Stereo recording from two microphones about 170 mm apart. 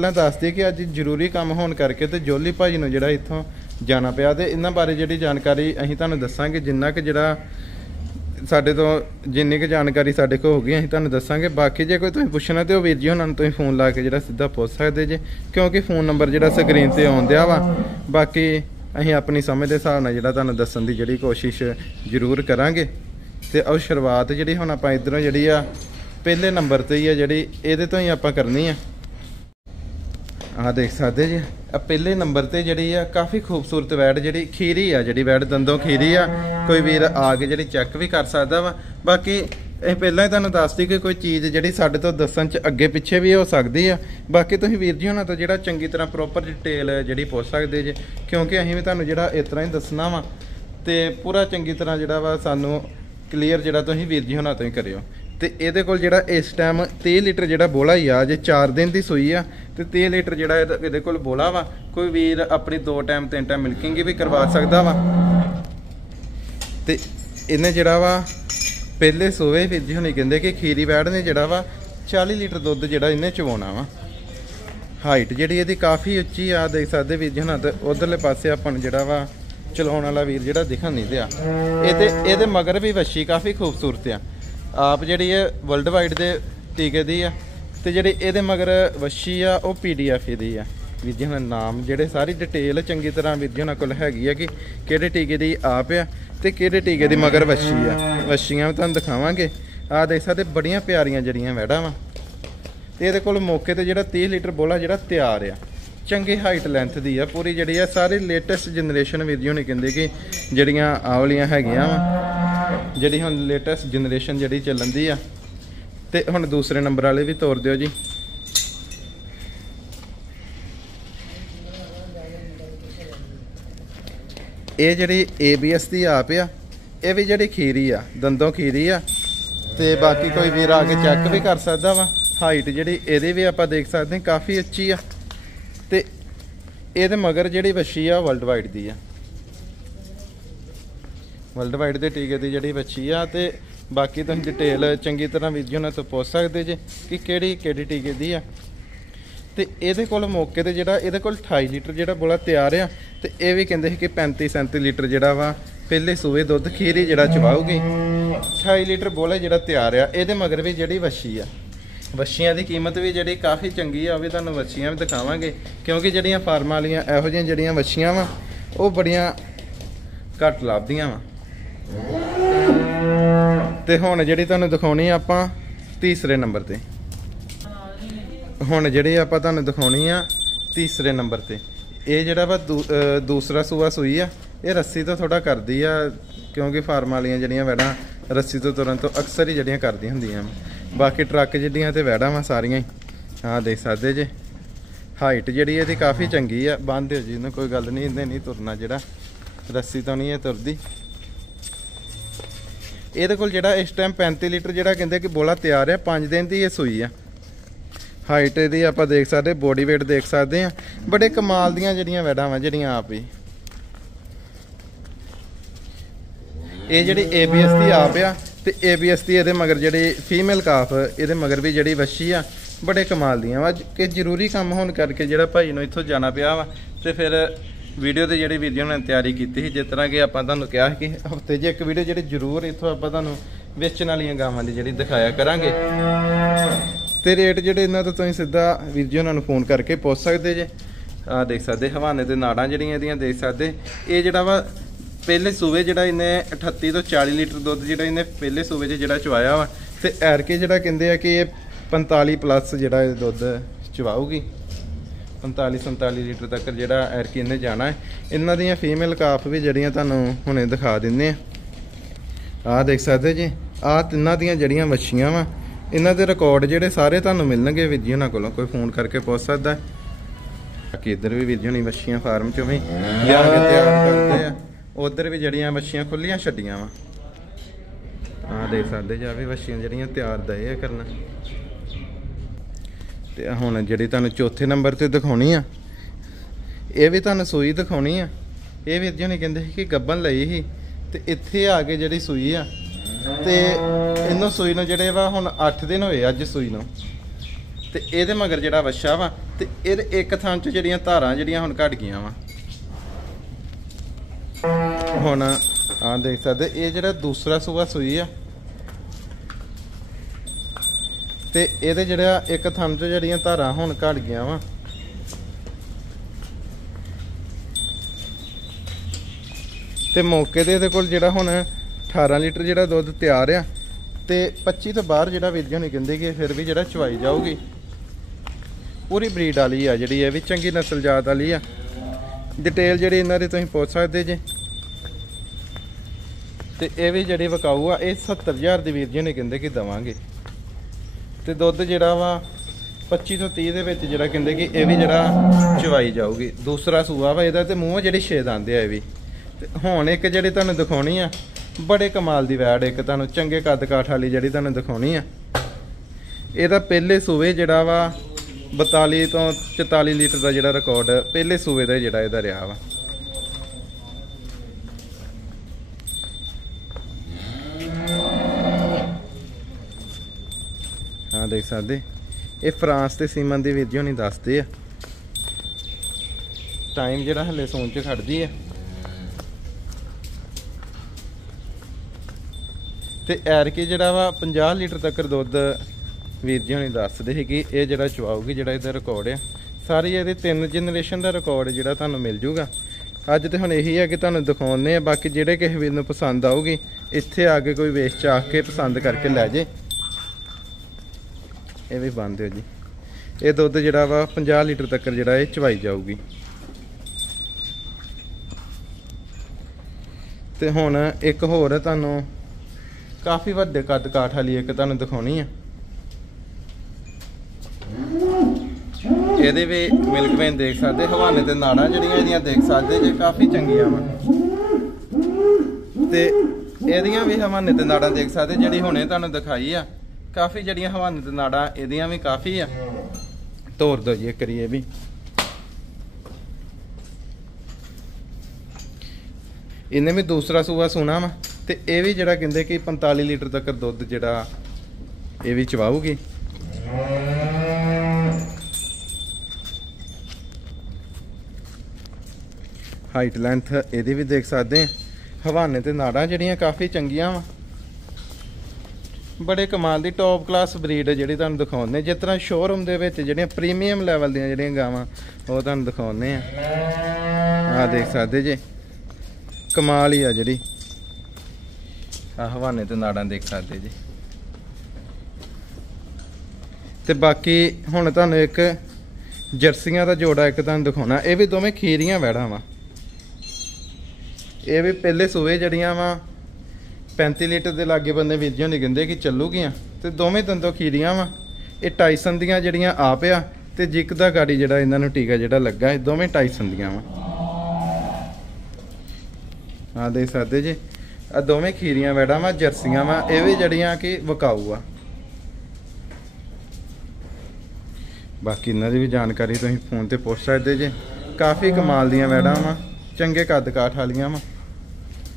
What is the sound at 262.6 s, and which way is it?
A man's voice, 5° right (ahead or behind).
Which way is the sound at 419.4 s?
Centre (ahead or behind).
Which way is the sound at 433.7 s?
10° right (ahead or behind).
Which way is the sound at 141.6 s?
10° right (ahead or behind).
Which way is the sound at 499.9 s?
5° right (ahead or behind).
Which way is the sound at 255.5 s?
10° right (ahead or behind).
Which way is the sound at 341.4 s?
5° right (ahead or behind).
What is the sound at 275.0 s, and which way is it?
A man's voice, 10° right (ahead or behind).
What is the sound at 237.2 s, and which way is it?
A man's voice, 10° right (ahead or behind).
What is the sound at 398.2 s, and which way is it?
A man's voice, 10° right (ahead or behind).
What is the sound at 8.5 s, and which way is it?
A man's voice, 10° right (ahead or behind).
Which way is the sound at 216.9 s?
15° right (ahead or behind).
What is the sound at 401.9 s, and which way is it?
A man's voice, 5° right (ahead or behind).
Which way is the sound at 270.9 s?
Centre (ahead or behind).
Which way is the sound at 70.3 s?
10° right (ahead or behind).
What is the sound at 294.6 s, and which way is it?
Speech, 10° right (ahead or behind).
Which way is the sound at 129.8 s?
25° right (ahead or behind).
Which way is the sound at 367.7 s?
80° right.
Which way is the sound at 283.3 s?
Centre (ahead or behind).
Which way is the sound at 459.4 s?
5° right (ahead or behind).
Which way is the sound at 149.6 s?
5° right (ahead or behind).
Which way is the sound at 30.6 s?
10° right (ahead or behind).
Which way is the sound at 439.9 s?
5° right (ahead or behind).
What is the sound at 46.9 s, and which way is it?
A man's voice, 5° right (ahead or behind).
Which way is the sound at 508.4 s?
5° left (ahead or behind).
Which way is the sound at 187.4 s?
10° right (ahead or behind).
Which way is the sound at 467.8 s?
5° right (ahead or behind).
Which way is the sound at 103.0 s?
15° right (ahead or behind).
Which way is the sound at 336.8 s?
5° right (ahead or behind).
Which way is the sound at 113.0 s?
10° right (ahead or behind).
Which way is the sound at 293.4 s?
20° right (ahead or behind).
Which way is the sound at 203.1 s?
15° right (ahead or behind).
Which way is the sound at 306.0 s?
15° right (ahead or behind).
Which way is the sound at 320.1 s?
5° right (ahead or behind).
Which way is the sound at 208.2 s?
10° right (ahead or behind).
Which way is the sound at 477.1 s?
5° right (ahead or behind).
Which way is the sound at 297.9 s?
Centre (ahead or behind).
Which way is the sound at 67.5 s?
10° right (ahead or behind).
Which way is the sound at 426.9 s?
5° right (ahead or behind).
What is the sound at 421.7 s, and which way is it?
A man's voice, 15° left (ahead or behind).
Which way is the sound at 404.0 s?
Centre (ahead or behind).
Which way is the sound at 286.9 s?
15° right (ahead or behind).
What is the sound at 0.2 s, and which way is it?
A man's voice, 15° right (ahead or behind).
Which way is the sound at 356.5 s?
5° right (ahead or behind).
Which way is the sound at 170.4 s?
5° right (ahead or behind).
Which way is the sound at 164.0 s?
5° left (ahead or behind).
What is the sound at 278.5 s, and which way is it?
A man's voice, 5° right (ahead or behind).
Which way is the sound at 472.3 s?
5° right (ahead or behind).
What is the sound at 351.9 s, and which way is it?
Speech, 10° right (ahead or behind).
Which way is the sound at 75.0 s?
15° right (ahead or behind).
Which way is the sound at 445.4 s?
5° right (ahead or behind).